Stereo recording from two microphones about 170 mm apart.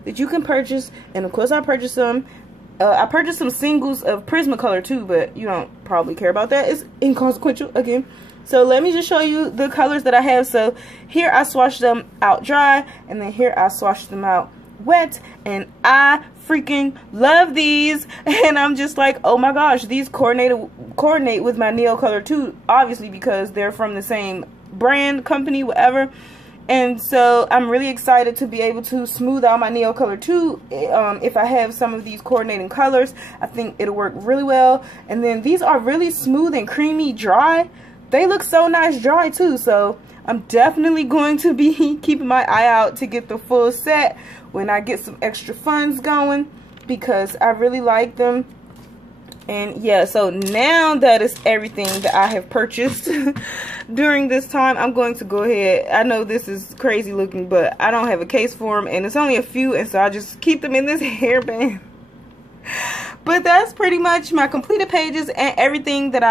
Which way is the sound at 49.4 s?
15° right (ahead or behind).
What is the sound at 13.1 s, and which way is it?
A woman's voice, 20° right (ahead or behind).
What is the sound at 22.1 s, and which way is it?
Speech, 15° right (ahead or behind).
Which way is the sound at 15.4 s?
5° right (ahead or behind).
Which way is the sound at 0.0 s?
15° right (ahead or behind).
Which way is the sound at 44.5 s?
5° right (ahead or behind).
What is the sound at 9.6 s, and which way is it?
A woman's voice, 5° right (ahead or behind).